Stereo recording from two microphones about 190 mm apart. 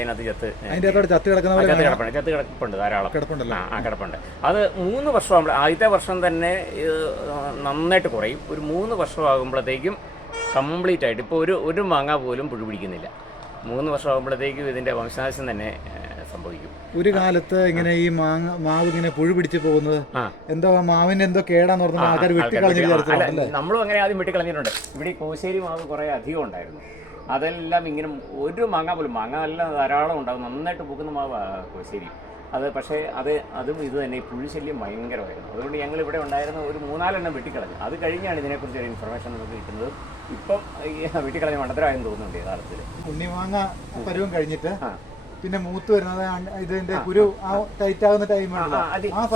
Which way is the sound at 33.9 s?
15° right (ahead or behind).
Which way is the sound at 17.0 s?
65° left (ahead or behind).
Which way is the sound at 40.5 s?
10° right (ahead or behind).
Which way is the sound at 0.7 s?
60° left (ahead or behind).